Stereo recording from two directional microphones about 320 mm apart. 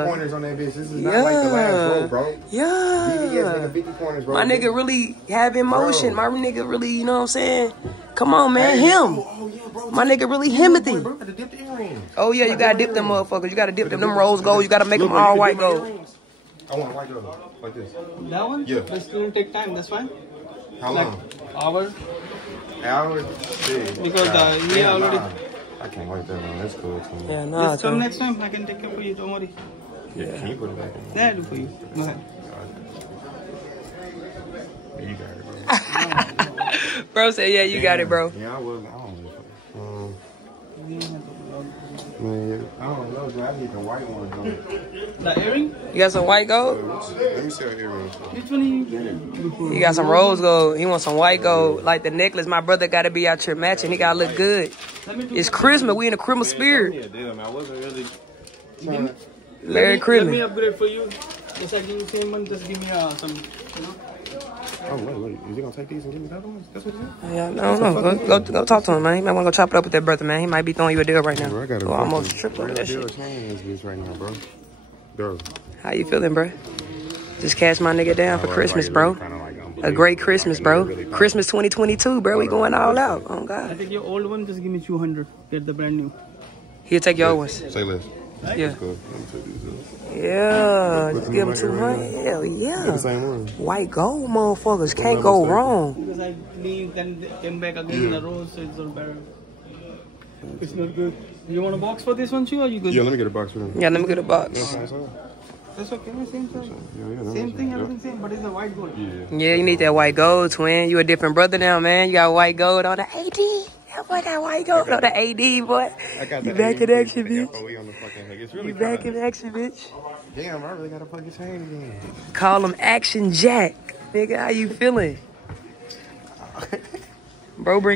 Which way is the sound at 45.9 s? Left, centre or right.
Centre.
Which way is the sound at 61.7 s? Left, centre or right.
Left.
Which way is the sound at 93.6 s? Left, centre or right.
Centre.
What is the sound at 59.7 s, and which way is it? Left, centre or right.
Speech, centre.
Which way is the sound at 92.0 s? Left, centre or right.
Centre.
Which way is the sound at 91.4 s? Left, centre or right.
Centre.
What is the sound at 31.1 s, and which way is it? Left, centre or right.
A man's voice, left.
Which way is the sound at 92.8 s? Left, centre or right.
Centre.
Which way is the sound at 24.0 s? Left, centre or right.
Left.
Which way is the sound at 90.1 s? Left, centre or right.
Centre.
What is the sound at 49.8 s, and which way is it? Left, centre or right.
Speech, centre.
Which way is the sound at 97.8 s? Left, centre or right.
Left.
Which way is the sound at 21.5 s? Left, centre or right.
Centre.